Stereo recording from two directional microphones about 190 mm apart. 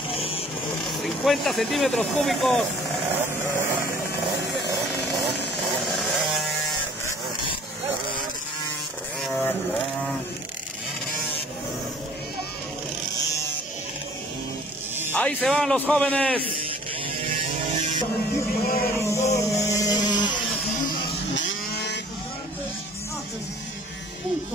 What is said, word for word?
cincuenta centímetros cúbicos. Ahí se van los jóvenes.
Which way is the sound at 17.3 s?
40° right (ahead or behind).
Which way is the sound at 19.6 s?
20° left (ahead or behind).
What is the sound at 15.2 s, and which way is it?
A man's voice, 5° left (ahead or behind).